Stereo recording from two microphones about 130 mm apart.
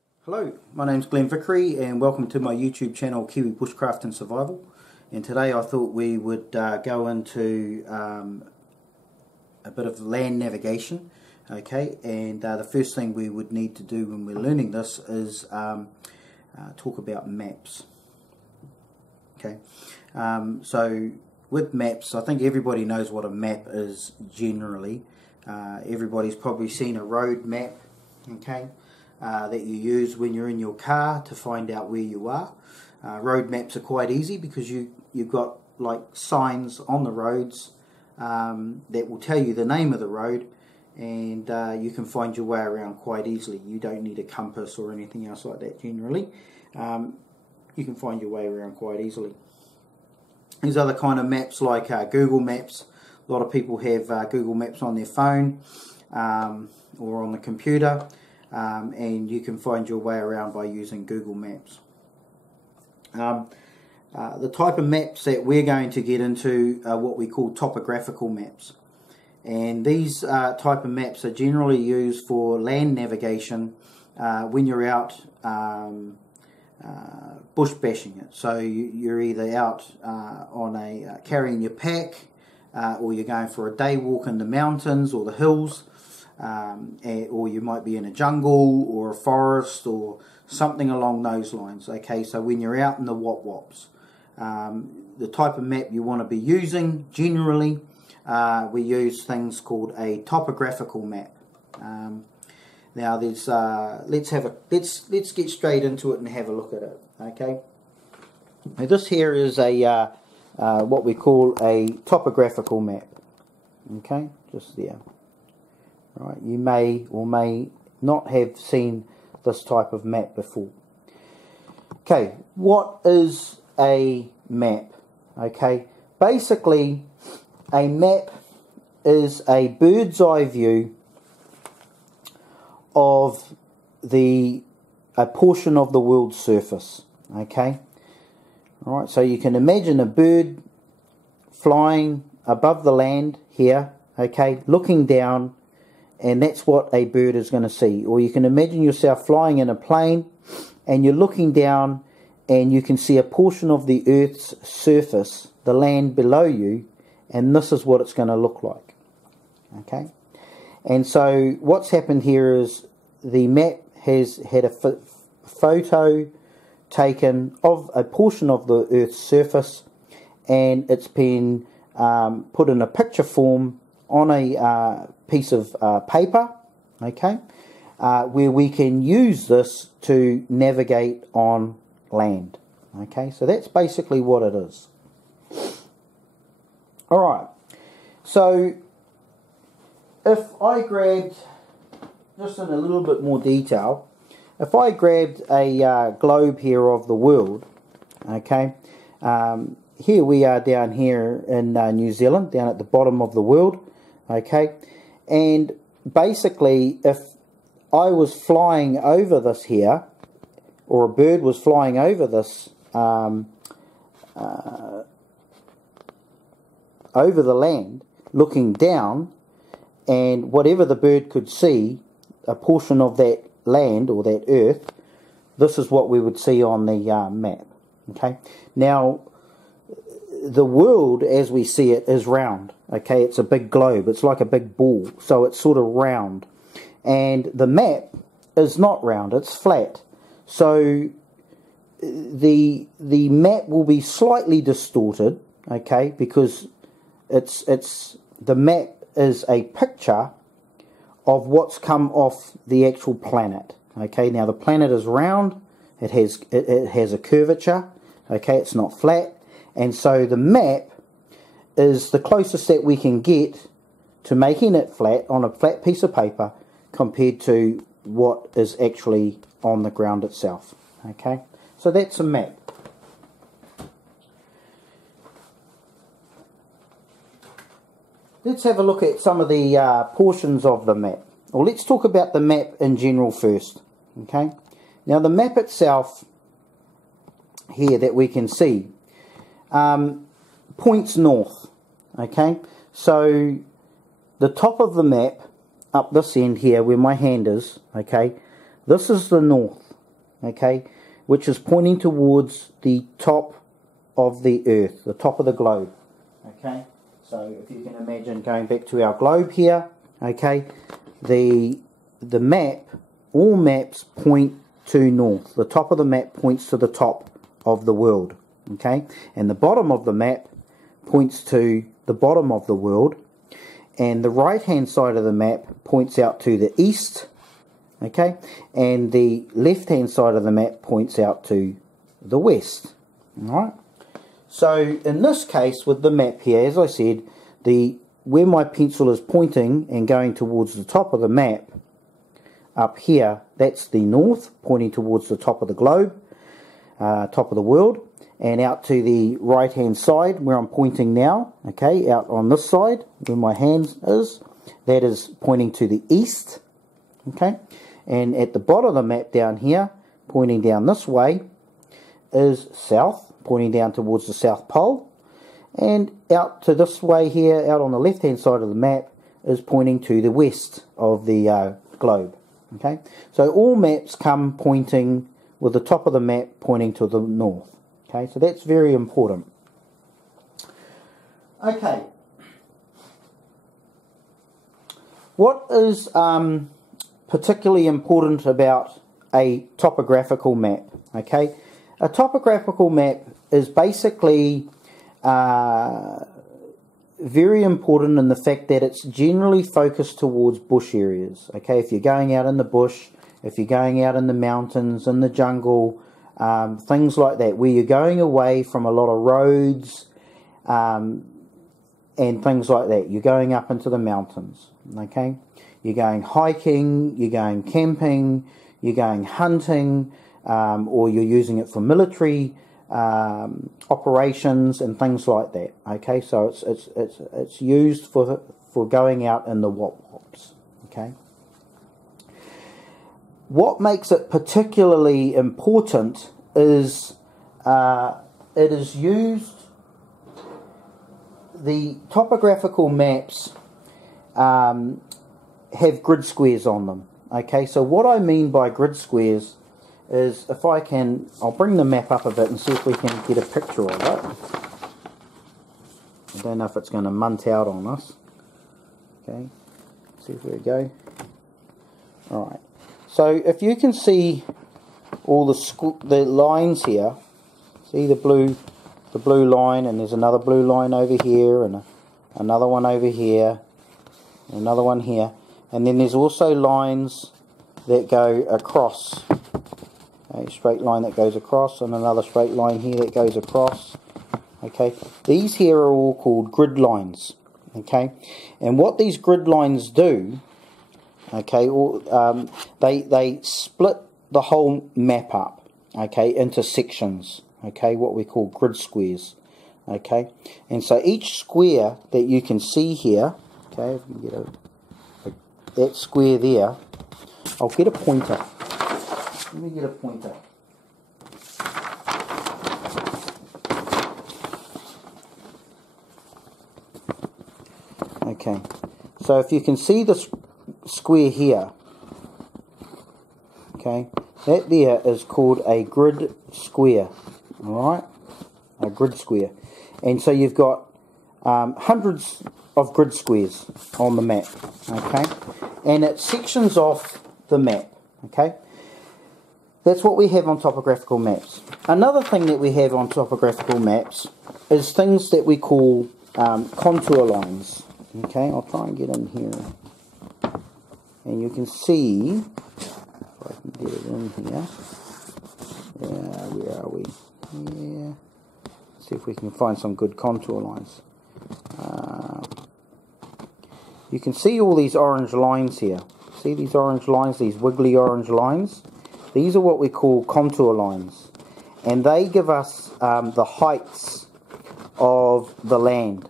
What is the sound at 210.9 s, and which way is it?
Speech, 15° right (ahead or behind).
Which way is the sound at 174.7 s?
5° right (ahead or behind).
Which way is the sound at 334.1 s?
5° right (ahead or behind).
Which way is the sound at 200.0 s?
5° right (ahead or behind).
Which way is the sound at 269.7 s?
5° right (ahead or behind).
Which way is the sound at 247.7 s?
20° right (ahead or behind).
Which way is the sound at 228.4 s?
25° right (ahead or behind).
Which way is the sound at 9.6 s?
Centre (ahead or behind).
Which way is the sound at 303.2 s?
20° right (ahead or behind).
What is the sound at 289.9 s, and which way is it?
A man's voice, centre (ahead or behind).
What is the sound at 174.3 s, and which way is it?
Speech, 25° right (ahead or behind).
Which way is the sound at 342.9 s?
25° right (ahead or behind).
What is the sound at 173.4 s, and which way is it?
Speech, 15° right (ahead or behind).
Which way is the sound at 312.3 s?
25° right (ahead or behind).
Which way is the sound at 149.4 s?
20° right (ahead or behind).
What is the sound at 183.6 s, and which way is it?
Speech, centre (ahead or behind).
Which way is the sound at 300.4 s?
20° right (ahead or behind).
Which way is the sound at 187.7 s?
25° right (ahead or behind).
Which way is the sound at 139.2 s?
Centre (ahead or behind).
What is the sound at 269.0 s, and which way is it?
Speech, 25° right (ahead or behind).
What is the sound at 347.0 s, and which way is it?
Speech, 25° right (ahead or behind).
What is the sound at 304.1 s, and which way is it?
Speech, 5° right (ahead or behind).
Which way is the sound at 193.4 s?
25° right (ahead or behind).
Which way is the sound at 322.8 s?
25° right (ahead or behind).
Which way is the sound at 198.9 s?
20° right (ahead or behind).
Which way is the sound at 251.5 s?
Centre (ahead or behind).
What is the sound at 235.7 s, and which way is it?
Speech, 15° right (ahead or behind).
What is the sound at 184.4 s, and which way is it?
Speech, 20° right (ahead or behind).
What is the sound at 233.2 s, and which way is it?
Speech, 5° right (ahead or behind).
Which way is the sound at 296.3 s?
25° right (ahead or behind).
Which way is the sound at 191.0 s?
5° right (ahead or behind).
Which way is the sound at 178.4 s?
20° right (ahead or behind).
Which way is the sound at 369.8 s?
25° right (ahead or behind).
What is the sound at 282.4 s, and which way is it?
A man's voice, centre (ahead or behind).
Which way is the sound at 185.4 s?
25° right (ahead or behind).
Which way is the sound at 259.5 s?
25° right (ahead or behind).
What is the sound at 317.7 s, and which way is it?
Speech, 30° right (ahead or behind).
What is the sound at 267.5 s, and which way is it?
Speech, centre (ahead or behind).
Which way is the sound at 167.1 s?
Centre (ahead or behind).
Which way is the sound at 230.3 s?
5° right (ahead or behind).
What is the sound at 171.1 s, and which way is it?
Speech, 25° right (ahead or behind).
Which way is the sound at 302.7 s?
10° right (ahead or behind).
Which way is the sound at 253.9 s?
20° right (ahead or behind).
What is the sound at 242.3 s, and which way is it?
Speech, 25° right (ahead or behind).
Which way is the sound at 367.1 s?
25° right (ahead or behind).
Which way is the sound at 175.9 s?
25° right (ahead or behind).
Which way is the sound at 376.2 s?
25° right (ahead or behind).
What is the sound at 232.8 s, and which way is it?
Speech, 20° right (ahead or behind).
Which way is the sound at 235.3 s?
30° right (ahead or behind).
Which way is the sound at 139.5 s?
25° right (ahead or behind).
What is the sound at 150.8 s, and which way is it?
Speech, 25° right (ahead or behind).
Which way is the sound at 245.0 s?
25° right (ahead or behind).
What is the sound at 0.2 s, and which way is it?
Speech, centre (ahead or behind).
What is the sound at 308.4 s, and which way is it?
Speech, 25° right (ahead or behind).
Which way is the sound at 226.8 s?
25° right (ahead or behind).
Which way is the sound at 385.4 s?
25° right (ahead or behind).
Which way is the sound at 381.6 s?
5° right (ahead or behind).